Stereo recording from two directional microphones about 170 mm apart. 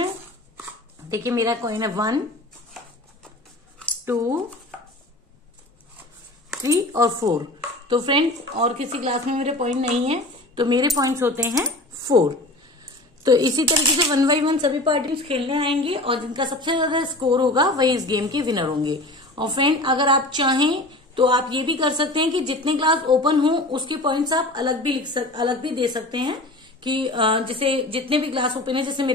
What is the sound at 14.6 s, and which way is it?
A woman's voice, 30° right (ahead or behind).